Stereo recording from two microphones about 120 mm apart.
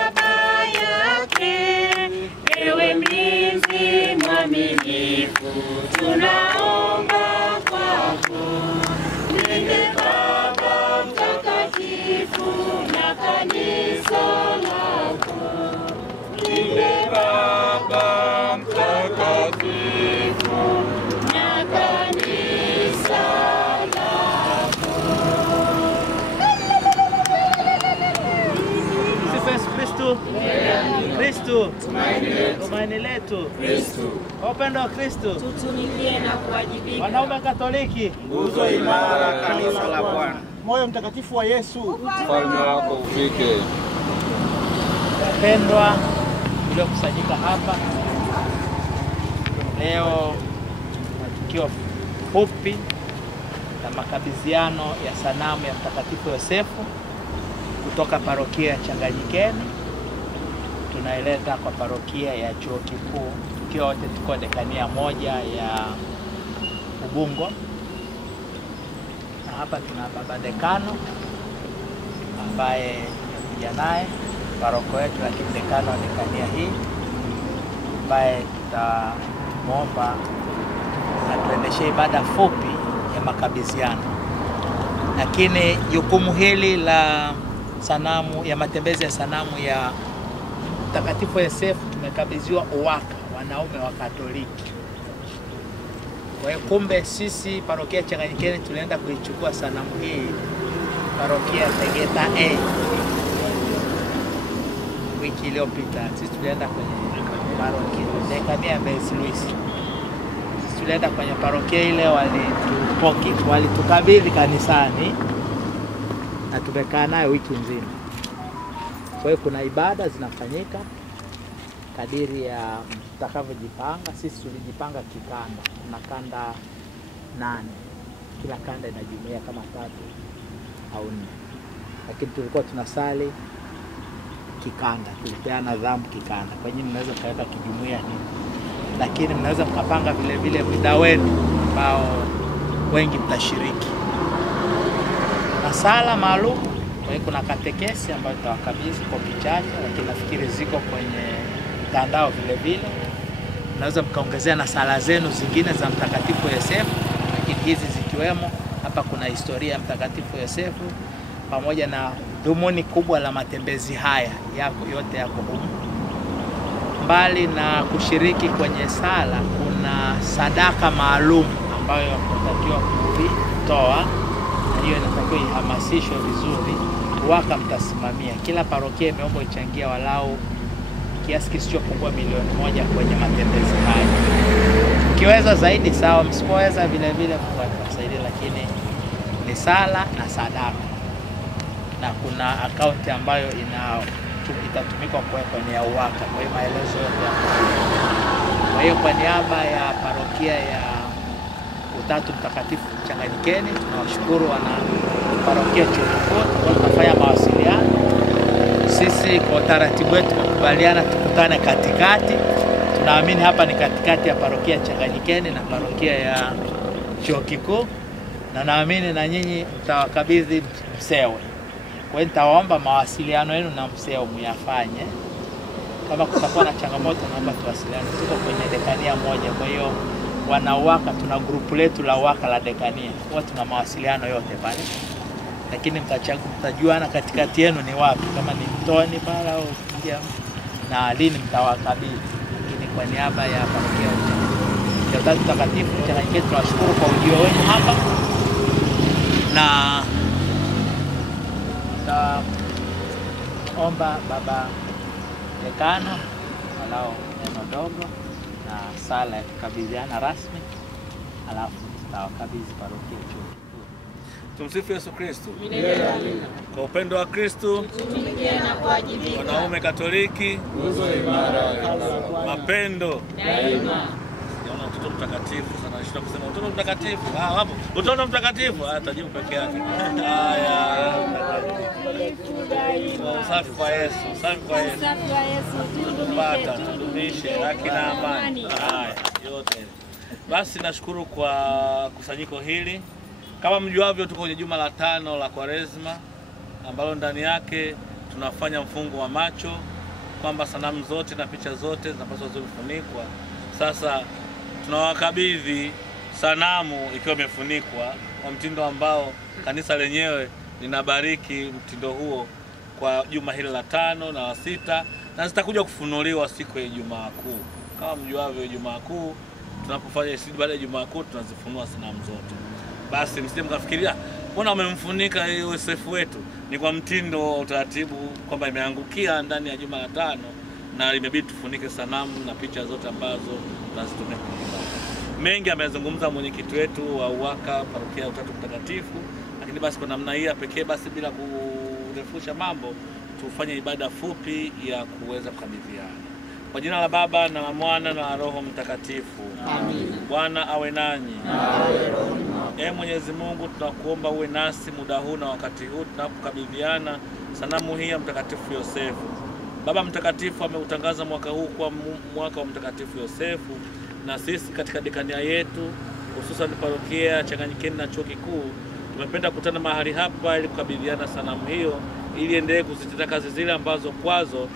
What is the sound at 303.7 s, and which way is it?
A man's voice, 10° right (ahead or behind).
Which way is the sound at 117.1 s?
30° right (ahead or behind).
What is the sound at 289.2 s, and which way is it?
Mechanisms, 45° left (ahead or behind).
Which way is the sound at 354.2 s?
5° right (ahead or behind).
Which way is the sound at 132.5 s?
35° right (ahead or behind).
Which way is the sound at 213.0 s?
Centre (ahead or behind).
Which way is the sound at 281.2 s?
40° left (ahead or behind).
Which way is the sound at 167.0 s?
Centre (ahead or behind).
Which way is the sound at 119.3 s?
35° right (ahead or behind).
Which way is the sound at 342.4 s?
Centre (ahead or behind).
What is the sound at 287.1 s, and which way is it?
A man's voice, 10° right (ahead or behind).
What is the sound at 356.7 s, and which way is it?
Speech, 5° right (ahead or behind).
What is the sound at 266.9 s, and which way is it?
Speech, centre (ahead or behind).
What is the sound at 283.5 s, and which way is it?
A man's voice, 10° right (ahead or behind).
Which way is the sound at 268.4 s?
35° left (ahead or behind).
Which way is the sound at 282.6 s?
45° left (ahead or behind).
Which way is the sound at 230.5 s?
Centre (ahead or behind).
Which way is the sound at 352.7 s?
5° right (ahead or behind).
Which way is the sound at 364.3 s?
Centre (ahead or behind).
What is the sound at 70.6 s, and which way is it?
Speech, 10° right (ahead or behind).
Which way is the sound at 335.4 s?
5° right (ahead or behind).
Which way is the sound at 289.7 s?
40° left (ahead or behind).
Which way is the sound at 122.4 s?
25° right (ahead or behind).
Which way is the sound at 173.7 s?
Centre (ahead or behind).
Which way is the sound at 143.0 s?
Centre (ahead or behind).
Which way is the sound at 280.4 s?
Centre (ahead or behind).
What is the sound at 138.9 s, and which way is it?
Speech, centre (ahead or behind).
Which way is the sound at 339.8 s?
Centre (ahead or behind).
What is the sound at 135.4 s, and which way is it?
Speech, 30° right (ahead or behind).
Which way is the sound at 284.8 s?
40° left (ahead or behind).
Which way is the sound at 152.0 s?
Centre (ahead or behind).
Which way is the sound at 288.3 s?
40° left (ahead or behind).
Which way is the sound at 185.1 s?
Centre (ahead or behind).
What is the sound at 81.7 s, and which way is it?
Speech, centre (ahead or behind).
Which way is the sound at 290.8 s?
10° right (ahead or behind).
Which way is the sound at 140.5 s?
Centre (ahead or behind).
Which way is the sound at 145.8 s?
Centre (ahead or behind).